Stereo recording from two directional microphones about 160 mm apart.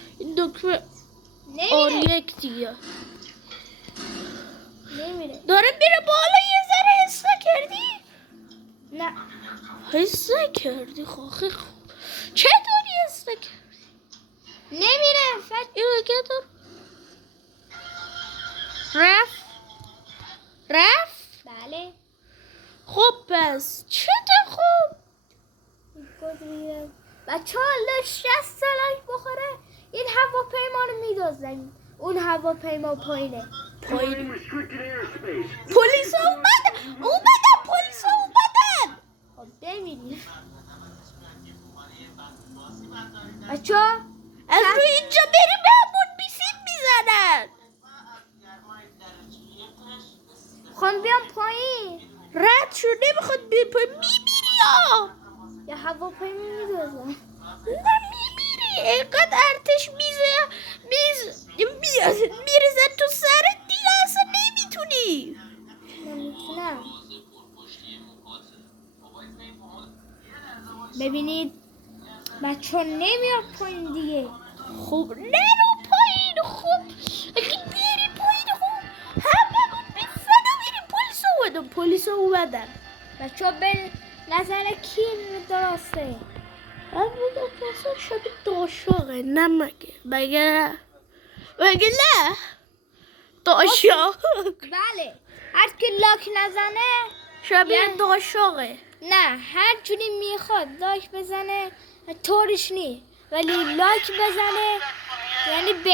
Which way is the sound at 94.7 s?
70° left (ahead or behind).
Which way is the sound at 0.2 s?
20° right (ahead or behind).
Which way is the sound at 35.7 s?
20° right (ahead or behind).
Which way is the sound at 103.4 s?
20° left (ahead or behind).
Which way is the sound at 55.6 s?
25° left (ahead or behind).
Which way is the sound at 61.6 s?
20° right (ahead or behind).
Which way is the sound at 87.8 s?
10° right (ahead or behind).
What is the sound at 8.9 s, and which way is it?
A child's voice, 25° left (ahead or behind).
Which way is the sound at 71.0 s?
45° left (ahead or behind).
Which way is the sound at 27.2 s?
25° left (ahead or behind).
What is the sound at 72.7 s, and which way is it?
A child's voice, 55° left (ahead or behind).